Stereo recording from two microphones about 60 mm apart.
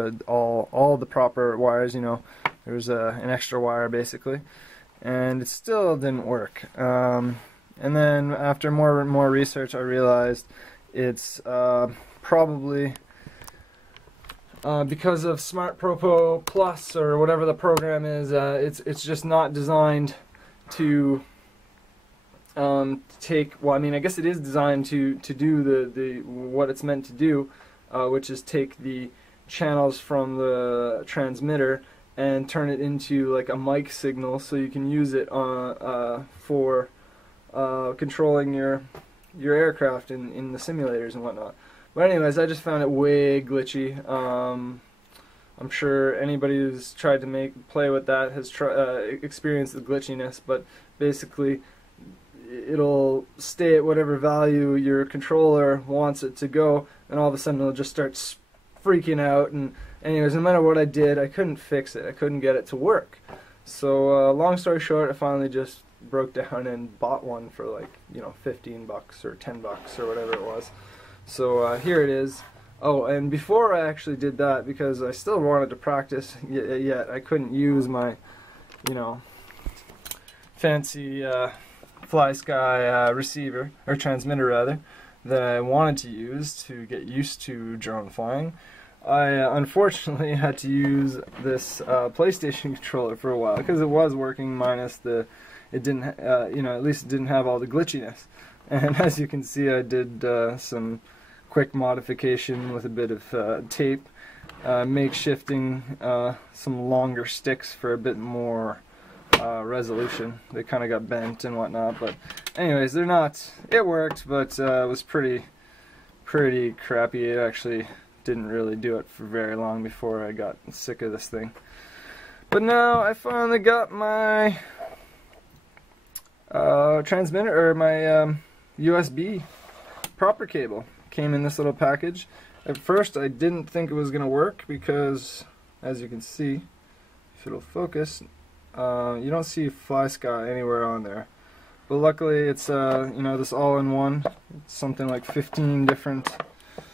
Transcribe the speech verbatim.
all all the proper wires, you know, there was a, an extra wire basically, and it still didn't work. Um, and then after more and more research, I realized it's uh, probably uh, because of SmartPropo Plus or whatever the program is. Uh, it's it's just not designed to um, take. Well, I mean, I guess it is designed to to do the the what it's meant to do, uh, which is take the channels from the transmitter and turn it into like a mic signal, so you can use it on, uh, for uh, controlling your your aircraft in, in the simulators and whatnot. But anyways, I just found it way glitchy. Um, I'm sure anybody who's tried to make play with that has try, uh, experienced the glitchiness, but basically it'll stay at whatever value your controller wants it to go, and all of a sudden it'll just start freaking out. And anyways, no matter what I did, I couldn't fix it. I couldn't get it to work. So uh, long story short, I finally just broke down and bought one for like, you know, fifteen bucks or ten bucks or whatever it was. So uh, here it is. Oh, and before I actually did that, because I still wanted to practice, yet, yet I couldn't use my, you know, fancy uh, FlySky uh, receiver, or transmitter rather, that I wanted to use to get used to drone flying. I uh, unfortunately had to use this uh, PlayStation controller for a while, because it was working minus the, it didn't, uh, you know, at least it didn't have all the glitchiness. And as you can see, I did uh, some quick modification with a bit of uh, tape, uh, makeshifting uh, some longer sticks for a bit more uh, resolution. They kind of got bent and whatnot, but anyways, they're not, it worked, but uh, it was pretty, pretty crappy. It actually didn't really do it for very long before I got sick of this thing. But now I finally got my uh, transmitter, or my um, U S B proper cable. Came in this little package. At first I didn't think it was going to work because, as you can see, if it'll focus, uh, you don't see FlySky anywhere on there. But luckily it's uh, you know, this all-in-one. It's something like fifteen different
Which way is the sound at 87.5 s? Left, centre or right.
Centre.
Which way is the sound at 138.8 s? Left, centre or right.
Left.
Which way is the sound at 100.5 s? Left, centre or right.
Left.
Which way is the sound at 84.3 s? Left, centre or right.
Centre.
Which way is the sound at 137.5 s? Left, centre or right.
Centre.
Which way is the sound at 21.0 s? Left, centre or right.
Centre.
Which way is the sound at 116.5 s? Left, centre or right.
Left.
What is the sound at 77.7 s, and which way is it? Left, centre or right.
Speech, left.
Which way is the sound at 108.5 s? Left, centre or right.
Centre.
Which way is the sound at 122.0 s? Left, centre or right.
Left.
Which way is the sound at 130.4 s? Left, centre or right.
Centre.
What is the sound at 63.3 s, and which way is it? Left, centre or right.
Speech, centre.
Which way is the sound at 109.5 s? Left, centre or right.
Centre.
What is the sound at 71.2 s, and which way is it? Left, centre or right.
Speech, centre.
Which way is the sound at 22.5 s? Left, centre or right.
Centre.